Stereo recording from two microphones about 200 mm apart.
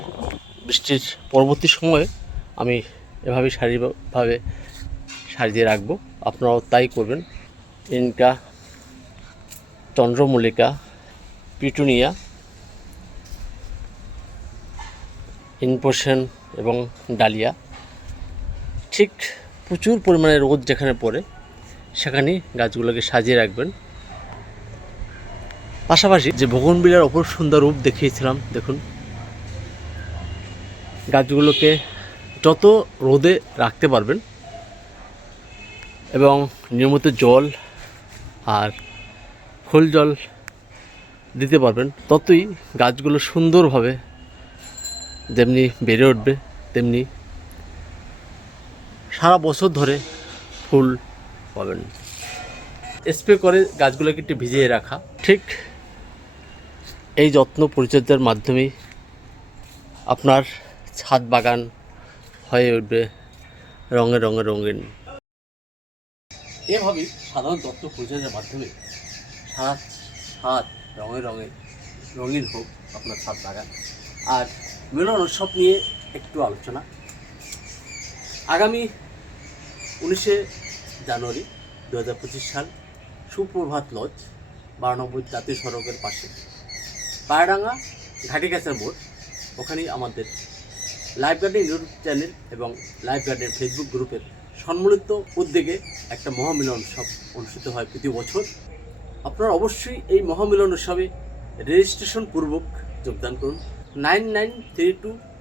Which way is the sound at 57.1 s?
Centre (ahead or behind).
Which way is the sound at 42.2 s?
5° right (ahead or behind).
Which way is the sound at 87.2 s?
10° right (ahead or behind).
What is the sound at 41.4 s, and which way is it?
Speech, 10° right (ahead or behind).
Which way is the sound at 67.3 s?
30° right (ahead or behind).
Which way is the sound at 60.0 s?
Centre (ahead or behind).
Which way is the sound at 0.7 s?
Centre (ahead or behind).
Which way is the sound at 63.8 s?
Centre (ahead or behind).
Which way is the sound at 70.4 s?
15° right (ahead or behind).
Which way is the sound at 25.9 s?
Centre (ahead or behind).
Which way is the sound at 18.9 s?
Centre (ahead or behind).